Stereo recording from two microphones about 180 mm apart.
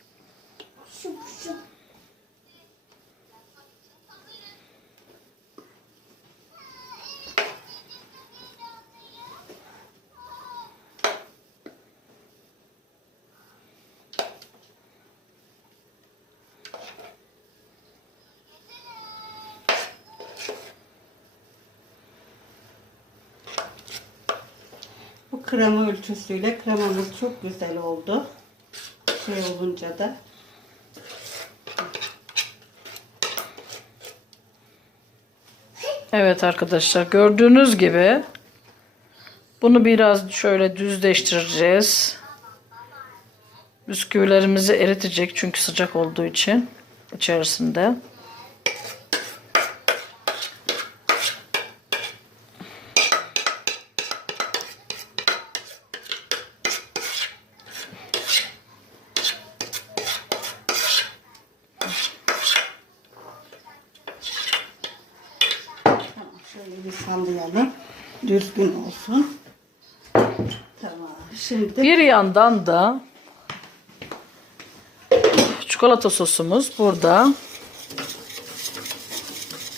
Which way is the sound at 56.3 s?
35° right (ahead or behind).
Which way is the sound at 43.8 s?
Centre (ahead or behind).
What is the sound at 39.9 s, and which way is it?
Speech, 5° left (ahead or behind).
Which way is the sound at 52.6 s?
Centre (ahead or behind).